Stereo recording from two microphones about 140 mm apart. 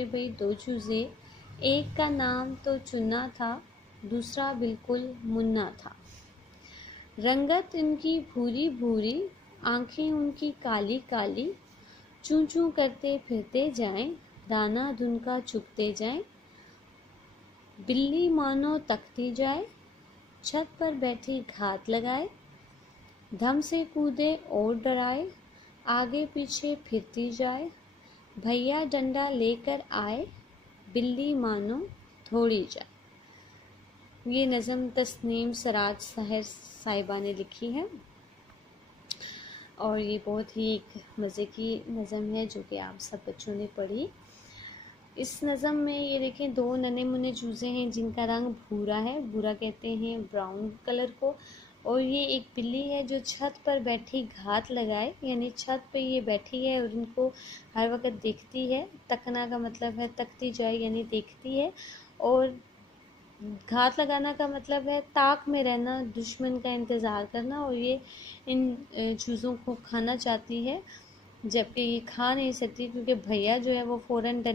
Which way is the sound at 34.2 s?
35° left (ahead or behind).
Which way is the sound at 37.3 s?
35° left (ahead or behind).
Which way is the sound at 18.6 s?
35° left (ahead or behind).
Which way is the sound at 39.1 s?
35° left (ahead or behind).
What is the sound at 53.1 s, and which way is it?
A woman's voice, 25° left (ahead or behind).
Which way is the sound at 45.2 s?
30° left (ahead or behind).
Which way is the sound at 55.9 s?
30° left (ahead or behind).